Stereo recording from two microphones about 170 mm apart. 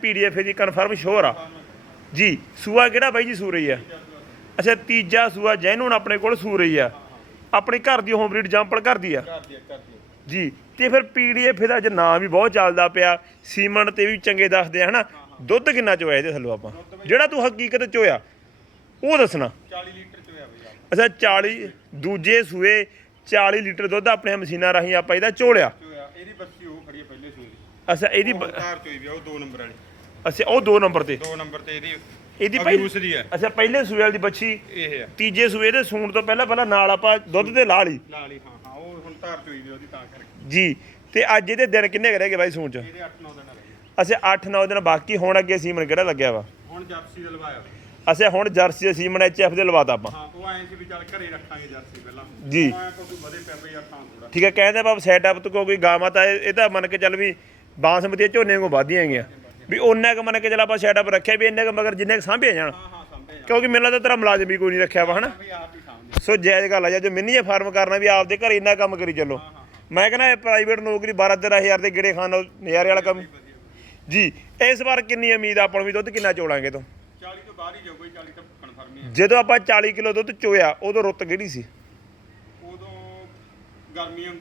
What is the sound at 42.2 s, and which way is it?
Speech, centre (ahead or behind).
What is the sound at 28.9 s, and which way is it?
Speech, 80° left.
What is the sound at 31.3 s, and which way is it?
Speech, 30° left (ahead or behind).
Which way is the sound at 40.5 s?
Centre (ahead or behind).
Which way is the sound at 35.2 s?
Centre (ahead or behind).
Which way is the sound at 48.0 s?
5° left (ahead or behind).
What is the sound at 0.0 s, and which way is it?
A man's voice, 5° left (ahead or behind).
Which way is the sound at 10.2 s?
10° left (ahead or behind).